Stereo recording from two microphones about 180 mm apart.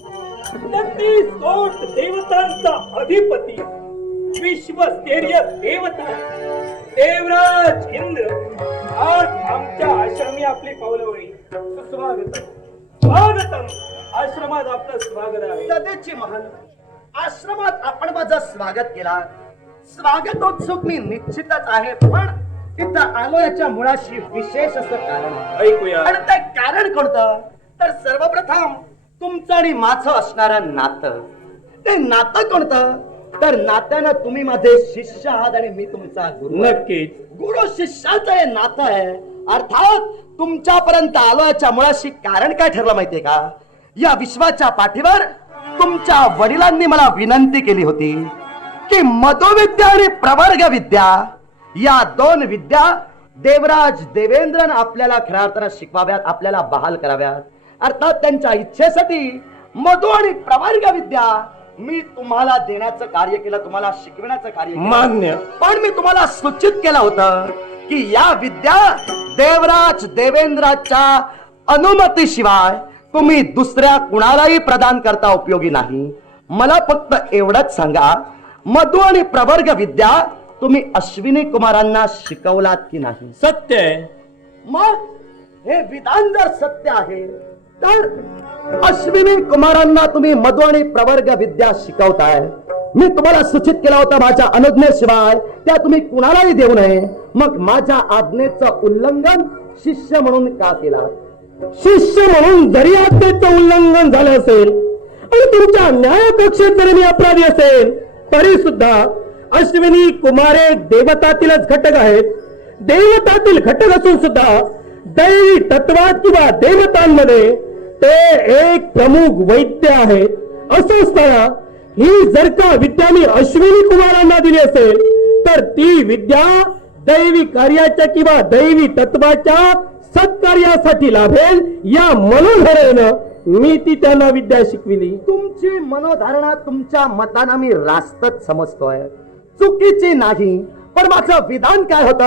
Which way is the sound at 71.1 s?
30° left (ahead or behind).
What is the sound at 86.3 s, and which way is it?
Speech, 75° left (ahead or behind).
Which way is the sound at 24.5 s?
25° left (ahead or behind).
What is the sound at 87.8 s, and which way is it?
A man's voice, 55° left (ahead or behind).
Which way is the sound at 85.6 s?
65° left (ahead or behind).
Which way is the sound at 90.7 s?
45° left (ahead or behind).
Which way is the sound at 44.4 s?
25° left (ahead or behind).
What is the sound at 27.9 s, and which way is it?
A man's voice, 55° left (ahead or behind).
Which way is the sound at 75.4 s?
40° left (ahead or behind).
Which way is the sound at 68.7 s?
25° left (ahead or behind).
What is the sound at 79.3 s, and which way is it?
Speech, 20° left (ahead or behind).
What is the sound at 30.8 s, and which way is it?
A woman's voice, 35° left (ahead or behind).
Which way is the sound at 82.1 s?
80° left.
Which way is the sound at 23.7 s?
40° left (ahead or behind).